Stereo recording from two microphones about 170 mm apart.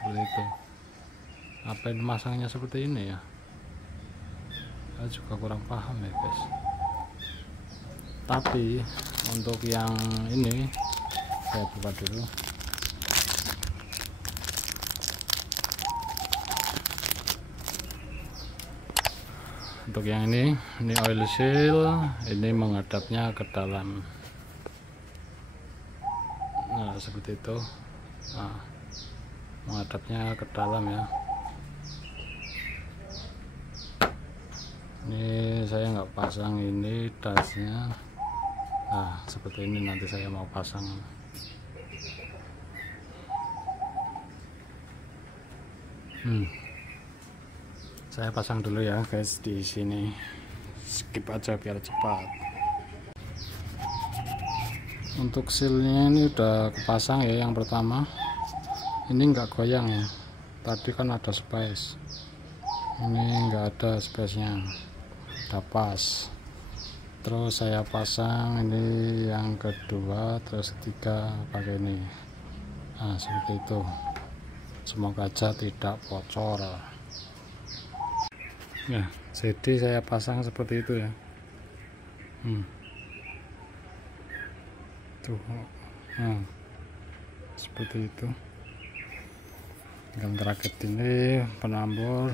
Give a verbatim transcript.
Begitu. Apa yang masangnya seperti ini ya? Saya juga kurang paham ya guys. Tapi untuk yang ini saya buka dulu. Untuk yang ini, ini oil seal, ini menghadapnya ke dalam. Nah seperti itu. Nah, menghadapnya ke dalam ya. Ini saya nggak pasang ini dasnya. Nah seperti ini nanti saya mau pasang. Hmm. Saya pasang dulu ya guys di sini. Skip aja biar cepat. Untuk sealnya ini udah kepasang ya. Yang pertama ini enggak goyang ya. Tadi kan ada space. Ini enggak ada space-nya. Udah pas. Terus saya pasang ini yang kedua, terus ketiga pakai ini. Nah seperti itu. Semoga aja tidak bocor. Ya, jadi saya pasang seperti itu ya. Hmm. Tuh, nah, seperti itu. Dengan rakit ini penambur.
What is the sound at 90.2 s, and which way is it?
Speech, 20° left (ahead or behind).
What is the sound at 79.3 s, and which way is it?
Speech, 20° left (ahead or behind).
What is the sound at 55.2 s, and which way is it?
Speech, 30° left (ahead or behind).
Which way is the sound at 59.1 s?
25° left (ahead or behind).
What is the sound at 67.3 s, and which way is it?
Speech, 35° left (ahead or behind).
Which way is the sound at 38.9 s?
20° left (ahead or behind).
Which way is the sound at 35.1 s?
25° left (ahead or behind).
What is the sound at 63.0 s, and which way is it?
Speech, 25° left (ahead or behind).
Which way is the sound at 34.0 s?
30° left (ahead or behind).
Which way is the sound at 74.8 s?
25° left (ahead or behind).